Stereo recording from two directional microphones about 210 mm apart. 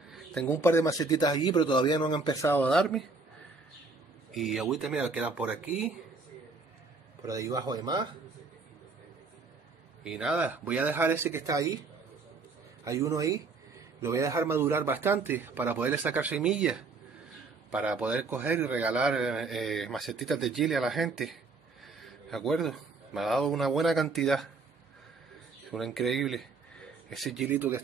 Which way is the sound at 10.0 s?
5° right (ahead or behind).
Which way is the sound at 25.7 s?
Centre (ahead or behind).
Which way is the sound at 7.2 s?
15° right (ahead or behind).